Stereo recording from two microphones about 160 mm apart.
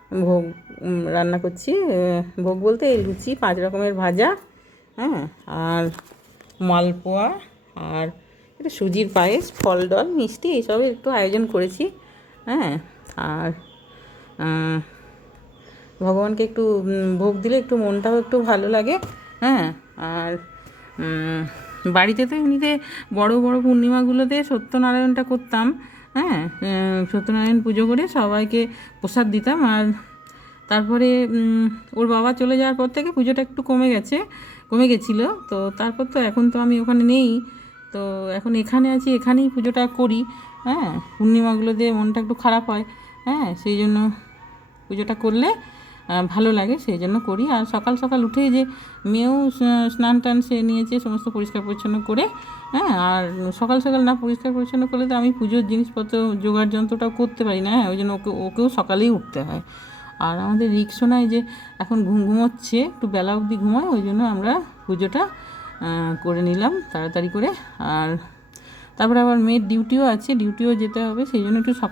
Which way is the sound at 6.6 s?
35° left (ahead or behind).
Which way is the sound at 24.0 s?
10° left (ahead or behind).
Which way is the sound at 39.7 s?
25° left (ahead or behind).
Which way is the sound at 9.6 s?
20° left (ahead or behind).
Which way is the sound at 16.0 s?
15° left (ahead or behind).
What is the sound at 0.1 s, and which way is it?
A woman's voice, 15° left (ahead or behind).